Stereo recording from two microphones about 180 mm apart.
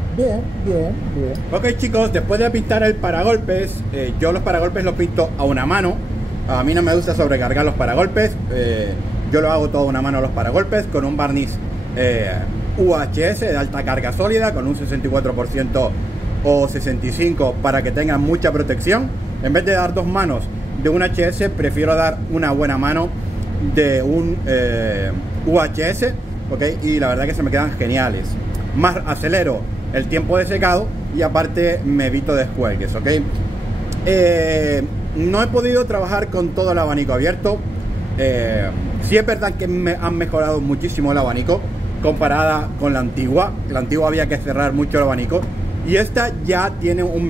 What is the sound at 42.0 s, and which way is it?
A man's voice, 10° right (ahead or behind).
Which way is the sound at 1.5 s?
15° right (ahead or behind).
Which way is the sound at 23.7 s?
15° right (ahead or behind).